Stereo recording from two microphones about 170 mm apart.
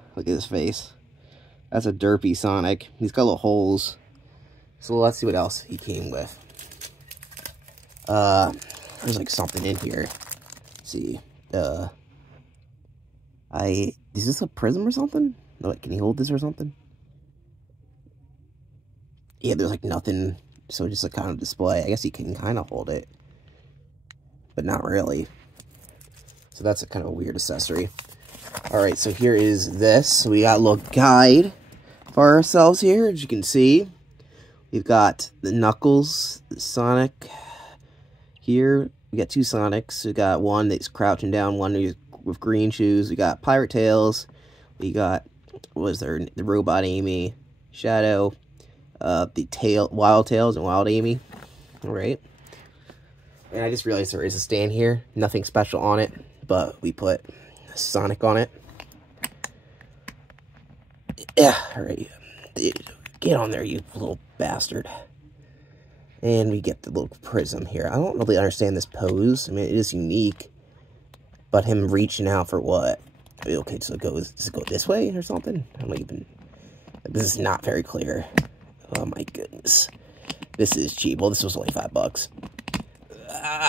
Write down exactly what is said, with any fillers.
Look at his face. That's a derpy Sonic. He's got little holes. So let's see what else he came with. Uh, there's like something in here. Let's see. Uh, I, is this a prism or something? No, wait, can he hold this or something? Yeah, there's like nothing. So just a kind of display. I guess he can kind of hold it. But not really. So that's a kind of a weird accessory. Alright, so here is this. We got a little guide for ourselves here, as you can see. We've got the Knuckles, the Sonic. Here, we got two Sonics. We got one that's crouching down, one with green shoes. We got Pirate Tails. We got, what was there, the Robot Amy, Shadow, uh, the tail, Wild Tails and Wild Amy. Alright. And I just realized there is a stand here. Nothing special on it, but we put Sonic on it. Yeah, alright. Get on there, you little bastard. And we get the little prism here. I don't really understand this pose. I mean, it is unique. But him reaching out for what? Okay, so it goes, does it go this way or something? I'm not even, this is not very clear. Oh my goodness. This is cheap. Well, this was only five bucks. Ah.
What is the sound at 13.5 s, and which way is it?
Speech, 15° right (ahead or behind).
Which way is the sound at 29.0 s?
25° right (ahead or behind).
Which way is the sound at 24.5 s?
20° right (ahead or behind).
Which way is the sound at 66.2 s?
15° right (ahead or behind).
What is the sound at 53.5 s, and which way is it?
Speech, 10° right (ahead or behind).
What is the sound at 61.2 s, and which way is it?
Speech, 5° right (ahead or behind).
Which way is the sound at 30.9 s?
Centre (ahead or behind).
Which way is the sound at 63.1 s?
10° right (ahead or behind).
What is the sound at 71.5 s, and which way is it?
Speech, 15° right (ahead or behind).